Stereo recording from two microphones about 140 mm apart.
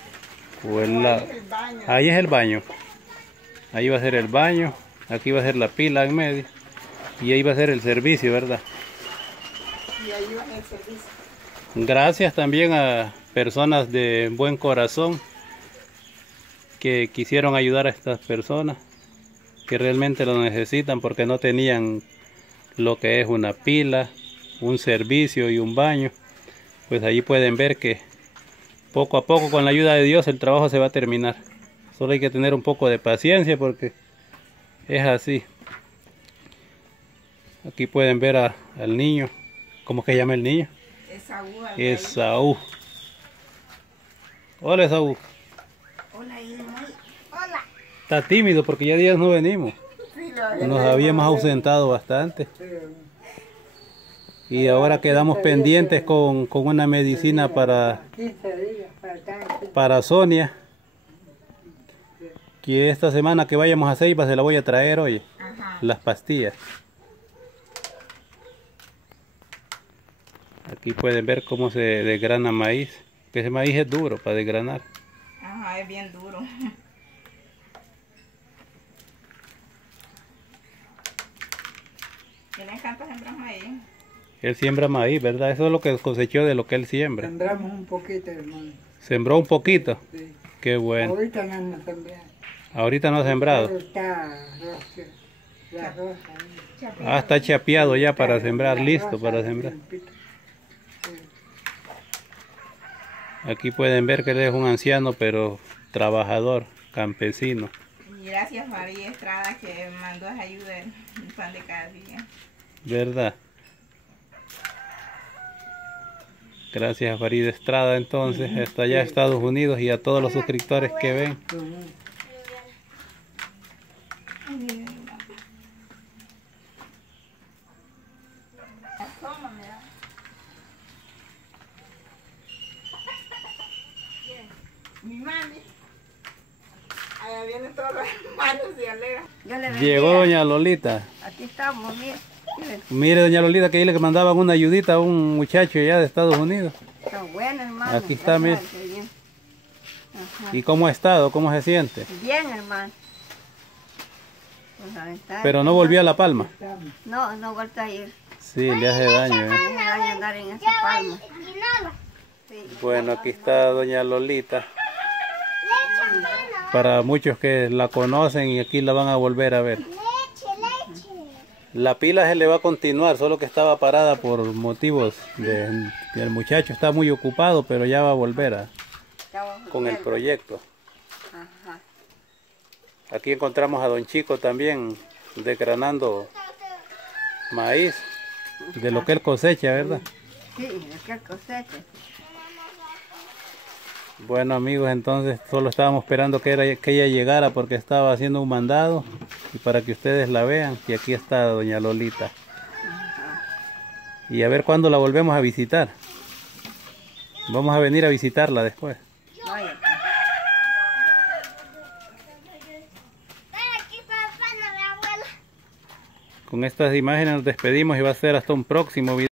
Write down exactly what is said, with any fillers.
La... Ahí es el baño. Ahí va a ser el baño. Aquí va a ser la pila en medio. Y ahí va a ser el servicio, ¿verdad? Y ahí va el servicio. Gracias también a personas de buen corazón que quisieron ayudar a estas personas que realmente lo necesitan porque no tenían lo que es una pila, un servicio y un baño. Pues allí pueden ver que poco a poco, con la ayuda de Dios, el trabajo se va a terminar. Solo hay que tener un poco de paciencia porque es así. Aquí pueden ver a, al niño. ¿Cómo que llama el niño? Esaú. Esaú. Hola, Esaú. Hola, Irma. Hola. Está tímido porque ya días no venimos. Sí, no, Nos habíamos ausentado bastante. Y ahora quedamos pendientes con, con una medicina para, para Sonia. Que esta semana que vayamos a Ceiba se la voy a traer hoy. Ajá. Las pastillas. Aquí pueden ver cómo se desgrana maíz. Que ese maíz es duro para desgranar. Ajá, es bien duro. ¿Quién le encanta sembrar maíz? Él siembra maíz, ¿verdad? Eso es lo que cosechó de lo que él siembra. Sembramos un poquito, hermano. ¿Sembró un poquito? Sí. Qué bueno. Ahorita no hemos sembrado. ¿Ahorita no ha sembrado? Pero está rosa, la rosa. Ah, está chapeado ya para sembrar, listo para sembrar. Aquí pueden ver que él es un anciano, pero trabajador, campesino. Y gracias María Estrada que mandó a ayudar un pan de cada día. ¿Verdad? Gracias a Farid Estrada entonces, hasta allá Estados Unidos y a todos los suscriptores que ven. Mi mami, allá vienen todos los hermanos y alegra. Llegó doña Lolita. Aquí estamos, mire. Mire, doña Lolita, que ahí le mandaban una ayudita a un muchacho allá de Estados Unidos. Está bueno, hermano. Aquí está, mire. ¿Y cómo ha estado? ¿Cómo se siente? Bien, hermano. Pues pero no volvió a La Palma. No, no vuelta a ir. Sí, le hace daño. ¿eh? Le hace daño andar en esa palma. Sí. Bueno, aquí está doña Lolita. Para muchos que la conocen y aquí la van a volver a ver. La pila se le va a continuar, solo que estaba parada por motivos de el muchacho está muy ocupado, pero ya va a volver a, con el proyecto. Ajá. Aquí encontramos a don Chico también desgranando maíz de lo que él cosecha, ¿verdad? Sí, de lo que él cosecha. Bueno amigos, entonces solo estábamos esperando que, era, que ella llegara porque estaba haciendo un mandado y para que ustedes la vean, que aquí está doña Lolita. Ajá. Y a ver cuándo la volvemos a visitar. Vamos a venir a visitarla después. Vaya. Con estas imágenes nos despedimos y va a ser hasta un próximo video.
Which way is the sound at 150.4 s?
30° right (ahead or behind).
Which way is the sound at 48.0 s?
10° right (ahead or behind).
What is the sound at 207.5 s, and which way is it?
Speech, 25° right (ahead or behind).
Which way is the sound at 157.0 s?
Centre (ahead or behind).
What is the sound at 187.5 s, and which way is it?
Speech, 25° right (ahead or behind).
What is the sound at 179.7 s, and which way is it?
Speech, 30° right (ahead or behind).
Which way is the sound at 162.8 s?
25° right (ahead or behind).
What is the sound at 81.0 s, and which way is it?
Typing, 5° right (ahead or behind).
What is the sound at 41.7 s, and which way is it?
Speech, 5° right (ahead or behind).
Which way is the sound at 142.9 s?
25° right (ahead or behind).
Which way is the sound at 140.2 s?
30° right (ahead or behind).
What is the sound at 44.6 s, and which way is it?
Speech, 5° right (ahead or behind).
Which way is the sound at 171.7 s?
25° right (ahead or behind).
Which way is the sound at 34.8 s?
5° right (ahead or behind).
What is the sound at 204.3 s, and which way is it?
Speech, 20° right (ahead or behind).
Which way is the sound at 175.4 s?
30° right (ahead or behind).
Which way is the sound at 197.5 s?
35° right (ahead or behind).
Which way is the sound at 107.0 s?
10° left (ahead or behind).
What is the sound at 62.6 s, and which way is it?
Speech, 35° right (ahead or behind).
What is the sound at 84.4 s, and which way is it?
Speech, centre (ahead or behind).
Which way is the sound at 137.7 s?
30° right (ahead or behind).